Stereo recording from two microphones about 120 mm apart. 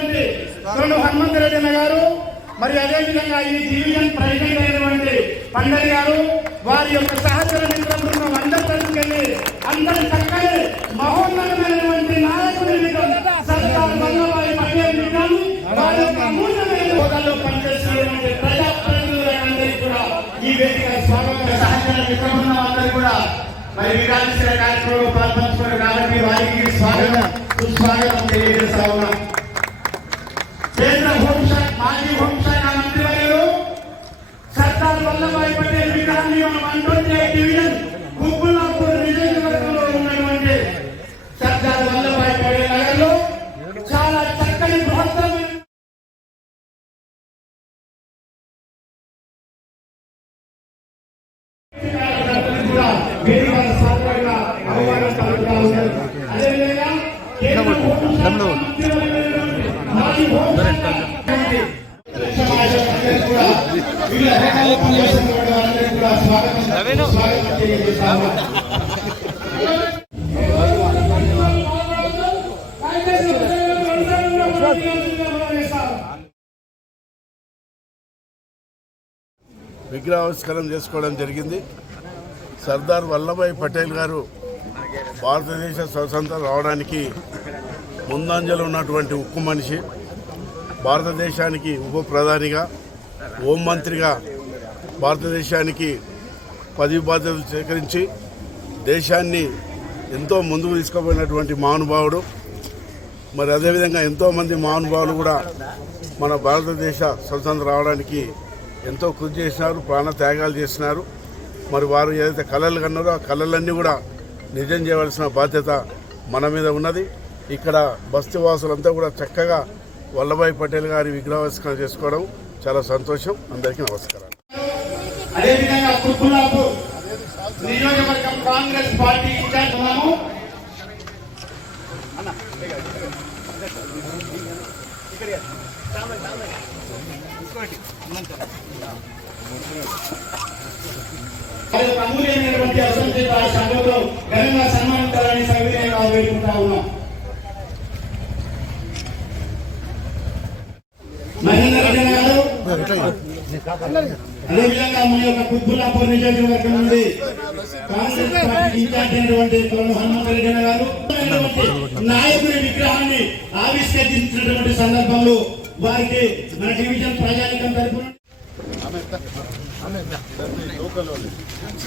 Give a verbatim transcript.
హనుమంతరెడ్డి గారు మరి అదేవిధంగా ఈ డివిజన్ ప్రెసిడెంట్ అయినటువంటి పండరి గారు వారి యొక్క సహచర మిత్ర బృందం అందరి తరచుకెళ్ళి అందరి చక్కని మహోన్నతమైనటువంటి నాయకుడి సర్దార్ వల్లభాయ్ పటేల్ వారి యొక్క అమూల్యమైన హోదాలో పనిచేస్తున్నటువంటి ప్రజాప్రతినిధులందరికీ కూడా ఈ వేదిక స్వాగతం. సహచర మిత్ర బృందం అందరూ కూడా మరి వికాసిన కార్యక్రమంలో పాల్పంచుకోరు కాబట్టి వారికి స్వాగతం సుస్వాగతం తెలియజేస్తా ఉన్నాం. కేంద్ర హోంశాఖ మాజీ హోంశాఖ మంత్రివర్యులు సర్దార్ వల్లభాయ్ పటేల్ విగ్రహాన్ని వన్ ట్వంటీ ఎయిట్ డివిజన్ కుక్కులాపూర్ నియోజకవర్గంలో ఉన్నటువంటి సర్దార్ వల్లభాయ్ పటేల్ నగర్లో చాలా చక్కని బృహత్తరమైన అదేవిధంగా కేంద్ర మాజీ హోంశాఖ విగ్రహావిష్కరణ చేసుకోవడం జరిగింది. సర్దార్ వల్లభాయ్ పటేల్ గారు భారతదేశ స్వతంత్రం రావడానికి ముందంజలో ఉన్నటువంటి ఉక్కు మనిషి, భారతదేశానికి ఉప ప్రధానిగా హోంమంత్రిగా భారతదేశానికి పదవి బాధ్యతలు స్వీకరించి దేశాన్ని ఎంతో ముందుకు తీసుకుపోయినటువంటి మహానుభావుడు. మరి అదేవిధంగా ఎంతోమంది మహానుభావులు కూడా మన భారతదేశ స్వతంత్రం రావడానికి ఎంతో కృషి చేసినారు, ప్రాణ త్యాగాలు చేసినారు. మరి వారు ఏదైతే కళలు కన్నారో ఆ కళలన్నీ కూడా నిజం చేయవలసిన బాధ్యత మన మీద ఉన్నది. ఇక్కడ బస్తీవాసులంతా కూడా చక్కగా వల్లభాయ్ పటేల్ గారి విగ్రహావిష్కరణ చేసుకోవడం చాలా సంతోషం. అందరికీ నమస్కారం. అదేవిధంగా కుక్కులాపూర్ నియోజకవర్గం కాంగ్రెస్ పార్టీ ఇన్ఛార్జ్ ఉన్నాము. అమూల్యమైనటువంటి అసెంబ్లీ సభలో ఘనంగా సన్మానించాలని సవినయంగా వేడుకుంటా ఉన్నాం. అదేవిధంగా మన యొక్క కుక్కులాపూర్ నియోజకవర్గం నుండి కాంగ్రెస్ పార్టీ ఇన్ఛార్జ్ అయినటువంటి హనుమంతరెడ్డి గారు నాయకుడి విగ్రహాన్ని ఆవిష్కరించినటువంటి సందర్భంలో వారికి మన డివిజన్ ప్రజానికం తరఫున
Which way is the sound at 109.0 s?
15° left (ahead or behind).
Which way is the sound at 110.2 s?
5° left (ahead or behind).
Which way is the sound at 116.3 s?
20° left (ahead or behind).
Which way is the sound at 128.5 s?
15° right (ahead or behind).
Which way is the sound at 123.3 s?
15° left (ahead or behind).